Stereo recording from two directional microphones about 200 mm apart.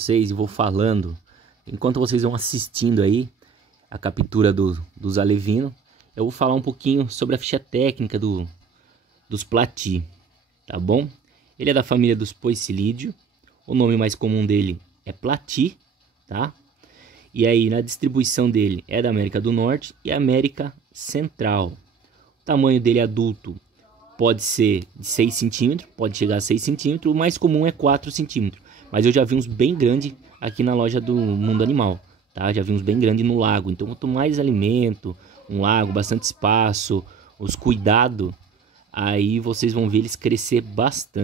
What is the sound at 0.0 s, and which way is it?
Speech, 30° right (ahead or behind).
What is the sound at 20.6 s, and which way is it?
Speech, 45° right (ahead or behind).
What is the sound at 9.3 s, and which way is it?
Speech, 40° right (ahead or behind).